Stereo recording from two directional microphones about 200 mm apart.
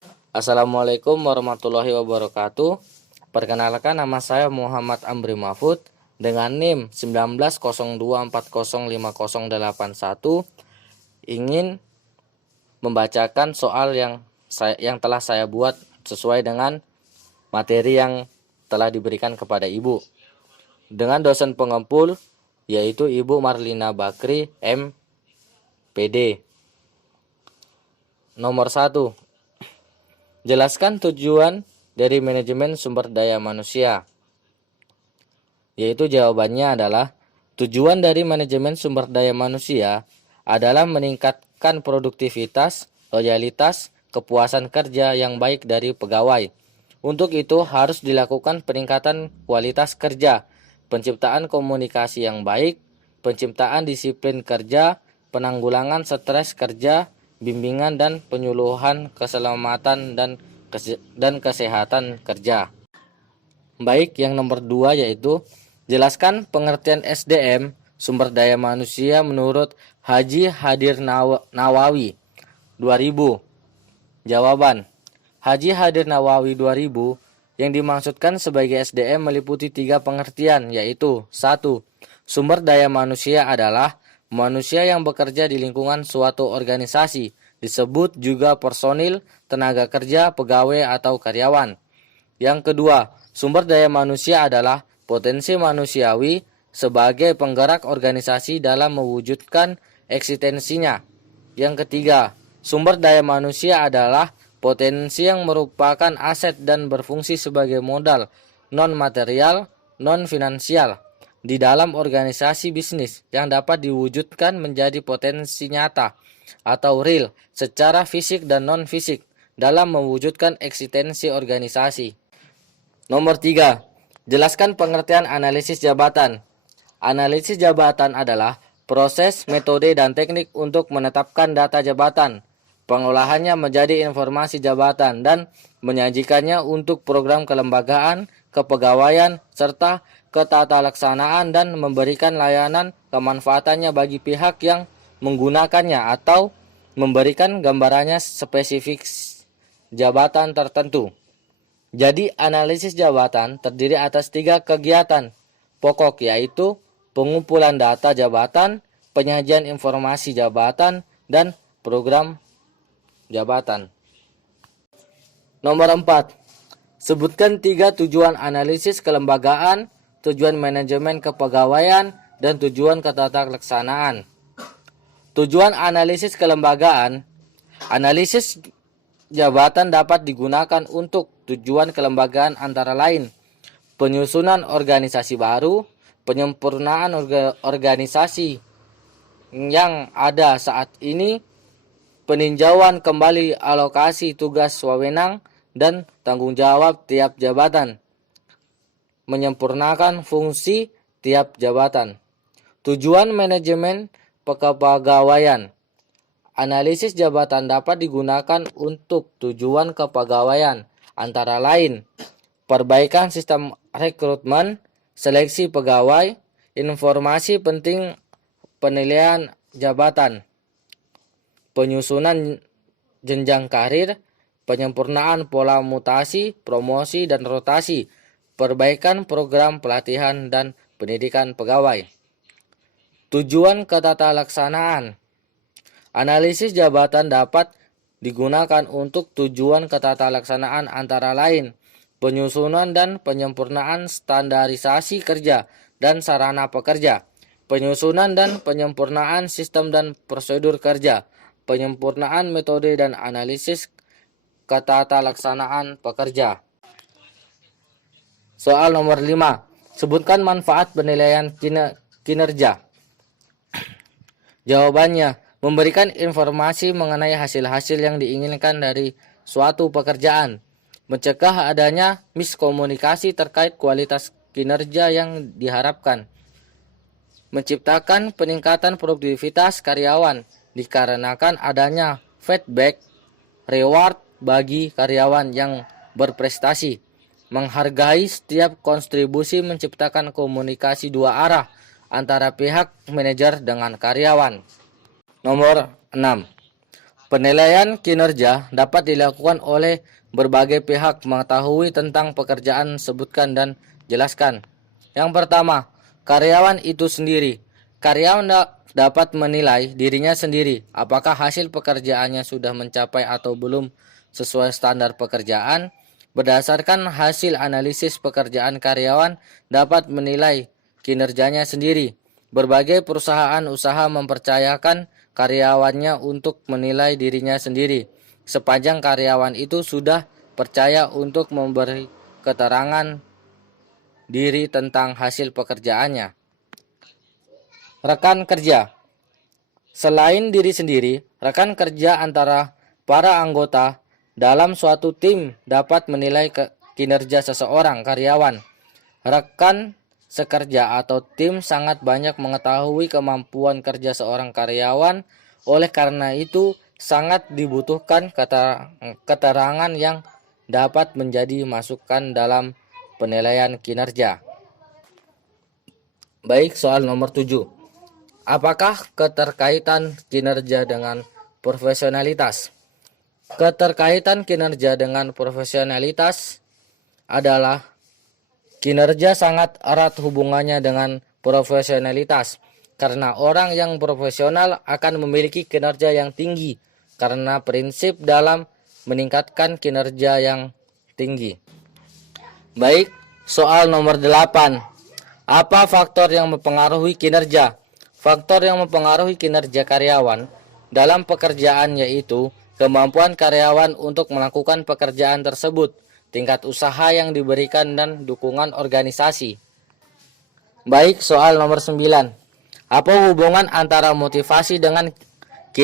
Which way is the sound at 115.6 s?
45° right (ahead or behind).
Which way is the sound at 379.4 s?
40° right (ahead or behind).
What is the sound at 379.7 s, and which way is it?
Speech, 15° right (ahead or behind).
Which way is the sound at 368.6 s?
45° right (ahead or behind).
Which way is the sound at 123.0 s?
10° right (ahead or behind).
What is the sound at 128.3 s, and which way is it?
A man's voice, 10° right (ahead or behind).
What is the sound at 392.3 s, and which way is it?
Whispering, 35° right (ahead or behind).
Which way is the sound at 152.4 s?
35° right (ahead or behind).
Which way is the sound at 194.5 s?
30° right (ahead or behind).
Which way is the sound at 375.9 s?
45° right (ahead or behind).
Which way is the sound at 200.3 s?
15° right (ahead or behind).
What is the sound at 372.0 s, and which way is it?
Speech, 15° right (ahead or behind).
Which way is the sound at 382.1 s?
45° right (ahead or behind).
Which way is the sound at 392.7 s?
25° right (ahead or behind).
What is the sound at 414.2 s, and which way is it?
A man's voice, 40° right (ahead or behind).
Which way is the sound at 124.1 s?
10° right (ahead or behind).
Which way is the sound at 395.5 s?
40° right (ahead or behind).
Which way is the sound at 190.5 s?
30° right (ahead or behind).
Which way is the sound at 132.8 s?
10° right (ahead or behind).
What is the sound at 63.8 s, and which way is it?
Speech, 35° right (ahead or behind).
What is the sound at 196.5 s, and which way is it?
Speech, 35° right (ahead or behind).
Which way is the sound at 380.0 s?
40° right (ahead or behind).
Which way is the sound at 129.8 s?
40° right (ahead or behind).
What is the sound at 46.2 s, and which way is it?
Speech, 30° right (ahead or behind).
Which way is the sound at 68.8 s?
45° right (ahead or behind).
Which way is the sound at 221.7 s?
40° right (ahead or behind).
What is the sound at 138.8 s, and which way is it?
Speech, 15° right (ahead or behind).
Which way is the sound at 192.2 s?
10° right (ahead or behind).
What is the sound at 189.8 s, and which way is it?
Speech, 15° right (ahead or behind).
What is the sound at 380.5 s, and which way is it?
Speech, 15° right (ahead or behind).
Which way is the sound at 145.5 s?
35° right (ahead or behind).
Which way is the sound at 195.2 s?
30° right (ahead or behind).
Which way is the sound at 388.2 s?
45° right (ahead or behind).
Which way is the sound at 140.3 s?
35° right (ahead or behind).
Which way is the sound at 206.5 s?
25° right (ahead or behind).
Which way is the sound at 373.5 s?
15° right (ahead or behind).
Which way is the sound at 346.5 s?
40° right (ahead or behind).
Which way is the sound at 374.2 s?
45° right (ahead or behind).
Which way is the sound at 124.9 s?
15° right (ahead or behind).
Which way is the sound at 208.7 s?
15° right (ahead or behind).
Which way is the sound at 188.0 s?
25° right (ahead or behind).